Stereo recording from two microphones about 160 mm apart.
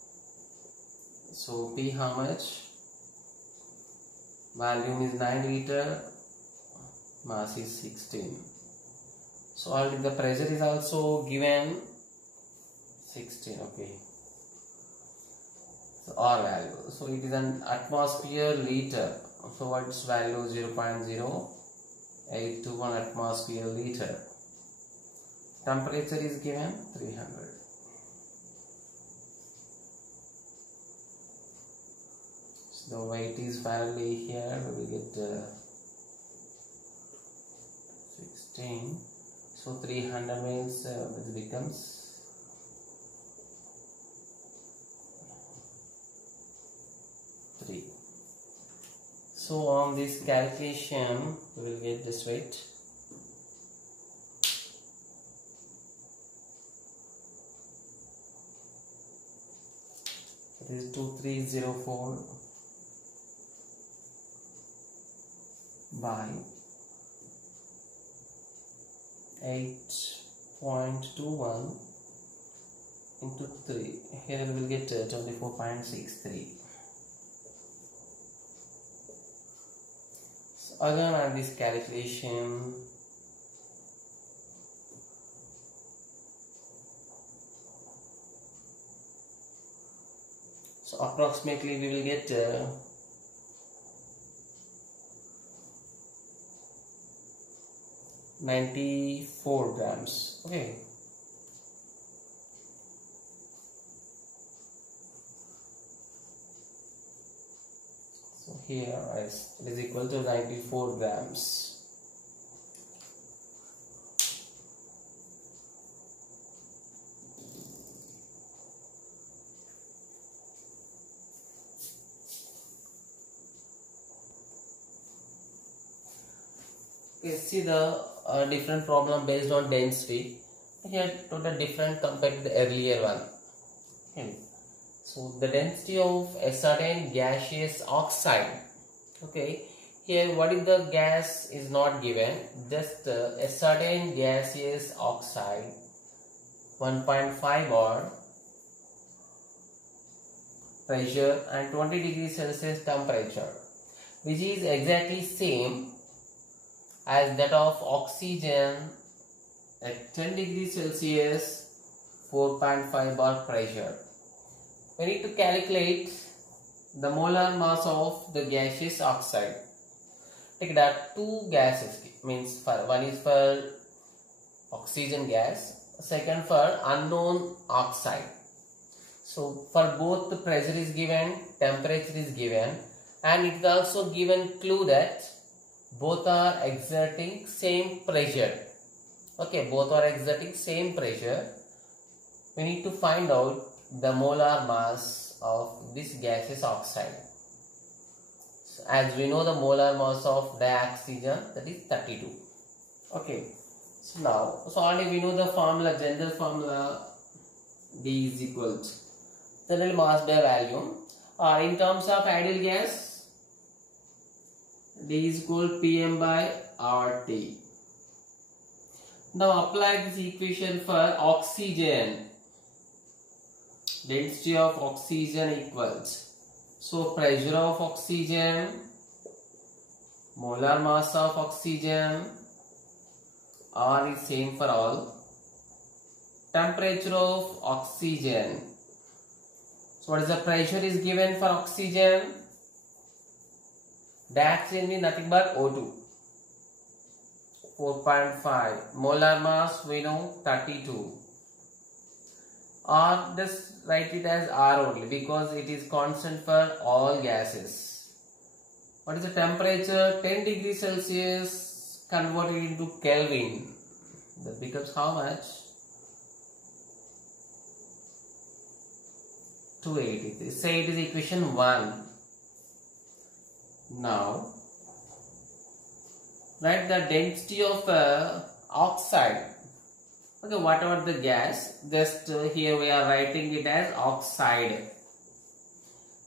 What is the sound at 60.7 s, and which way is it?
Speech, 40° left (ahead or behind).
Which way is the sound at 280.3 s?
25° left (ahead or behind).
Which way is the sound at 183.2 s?
30° left (ahead or behind).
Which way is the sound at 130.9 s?
15° left (ahead or behind).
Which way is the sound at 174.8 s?
30° left (ahead or behind).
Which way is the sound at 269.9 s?
15° left (ahead or behind).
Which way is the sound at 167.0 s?
15° left (ahead or behind).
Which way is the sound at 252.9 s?
15° left (ahead or behind).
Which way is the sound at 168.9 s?
30° left (ahead or behind).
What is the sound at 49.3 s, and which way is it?
Speech, 35° left (ahead or behind).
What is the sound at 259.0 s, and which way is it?
A man's voice, 20° left (ahead or behind).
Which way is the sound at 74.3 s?
40° left (ahead or behind).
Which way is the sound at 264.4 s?
15° left (ahead or behind).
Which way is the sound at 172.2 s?
25° left (ahead or behind).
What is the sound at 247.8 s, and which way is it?
Speech, 15° left (ahead or behind).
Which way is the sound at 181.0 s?
10° left (ahead or behind).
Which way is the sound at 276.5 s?
25° left (ahead or behind).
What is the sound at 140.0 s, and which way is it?
Speech, 40° left (ahead or behind).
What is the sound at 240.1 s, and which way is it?
A man's voice, 20° left (ahead or behind).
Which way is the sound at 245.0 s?
15° left (ahead or behind).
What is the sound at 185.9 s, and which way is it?
Speech, 25° left (ahead or behind).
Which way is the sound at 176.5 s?
30° left (ahead or behind).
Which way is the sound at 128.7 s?
30° left (ahead or behind).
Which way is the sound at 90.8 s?
50° left (ahead or behind).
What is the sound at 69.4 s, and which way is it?
Speech, 40° left (ahead or behind).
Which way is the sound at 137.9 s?
35° left (ahead or behind).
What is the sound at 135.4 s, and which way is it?
Speech, 15° left (ahead or behind).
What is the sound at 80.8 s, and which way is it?
Speech, 35° left (ahead or behind).